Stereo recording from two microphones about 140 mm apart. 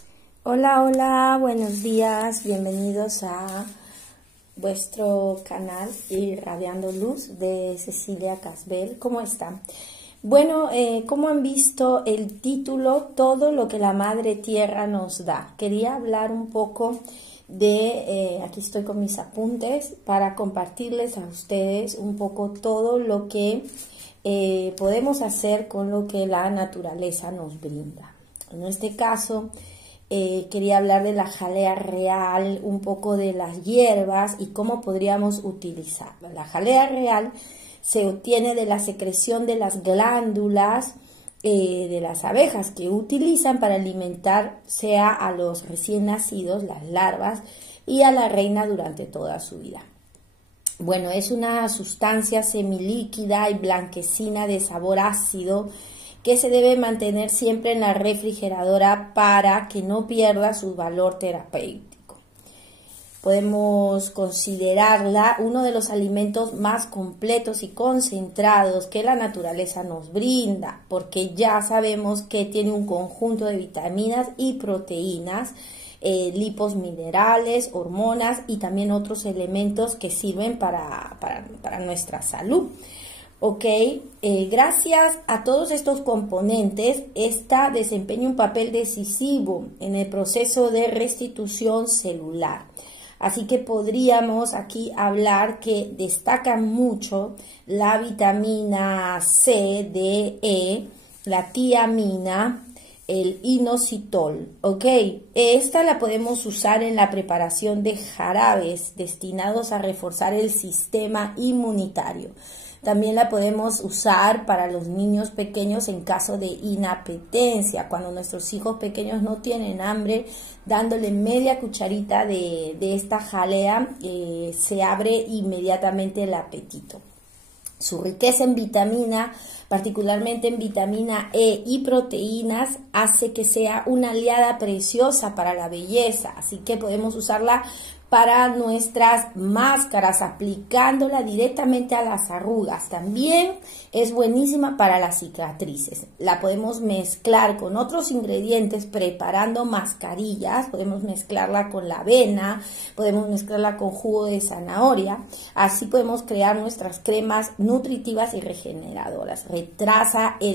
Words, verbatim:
Hola, hola, buenos días, bienvenidos a vuestro canal Irradiando Luz de Cecilia Casbel. ¿Cómo están? Bueno, eh, como han visto el título, todo lo que la Madre Tierra nos da. Quería hablar un poco de, eh, aquí estoy con mis apuntes, para compartirles a ustedes un poco todo lo que eh, podemos hacer con lo que la naturaleza nos brinda. En este caso, Eh, quería hablar de la jalea real, un poco de las hierbas y cómo podríamos utilizarla. La jalea real se obtiene de la secreción de las glándulas eh, de las abejas que utilizan para alimentar sea a los recién nacidos, las larvas, y a la reina durante toda su vida. Bueno, es una sustancia semilíquida y blanquecina de sabor ácido que se debe mantener siempre en la refrigeradora para que no pierda su valor terapéutico. Podemos considerarla uno de los alimentos más completos y concentrados que la naturaleza nos brinda, porque ya sabemos que tiene un conjunto de vitaminas y proteínas, eh, lipos minerales, hormonas y también otros elementos que sirven para, para, para nuestra salud. Ok, eh, gracias a todos estos componentes, esta desempeña un papel decisivo en el proceso de restitución celular. Así que podríamos aquí hablar que destacan mucho la vitamina C, D, E, la tiamina, el inositol. Ok, esta la podemos usar en la preparación de jarabes destinados a reforzar el sistema inmunitario. También la podemos usar para los niños pequeños en caso de inapetencia, cuando nuestros hijos pequeños no tienen hambre, dándole media cucharita de, de esta jalea, eh, se abre inmediatamente el apetito. Su riqueza en vitamina, particularmente en vitamina E y proteínas, hace que sea una aliada preciosa para la belleza, así que podemos usarla para nuestras máscaras, aplicándola directamente a las arrugas. También es buenísima para las cicatrices. La podemos mezclar con otros ingredientes preparando mascarillas. Podemos mezclarla con la avena, podemos mezclarla con jugo de zanahoria. Así podemos crear nuestras cremas nutritivas y regeneradoras. Retrasa el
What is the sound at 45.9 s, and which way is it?
Speech, 30° left (ahead or behind).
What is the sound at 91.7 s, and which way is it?
A woman's voice, 30° left (ahead or behind).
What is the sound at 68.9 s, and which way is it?
A woman's voice, 30° left (ahead or behind).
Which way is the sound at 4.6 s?
35° left (ahead or behind).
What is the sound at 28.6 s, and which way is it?
A woman's voice, 30° left (ahead or behind).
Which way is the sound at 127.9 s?
25° left (ahead or behind).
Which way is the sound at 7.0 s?
25° left (ahead or behind).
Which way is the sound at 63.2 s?
25° left (ahead or behind).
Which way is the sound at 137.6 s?
35° left (ahead or behind).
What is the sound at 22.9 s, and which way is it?
Speech, 30° left (ahead or behind).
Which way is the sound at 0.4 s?
15° left (ahead or behind).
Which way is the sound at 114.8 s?
25° left (ahead or behind).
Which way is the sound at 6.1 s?
35° left (ahead or behind).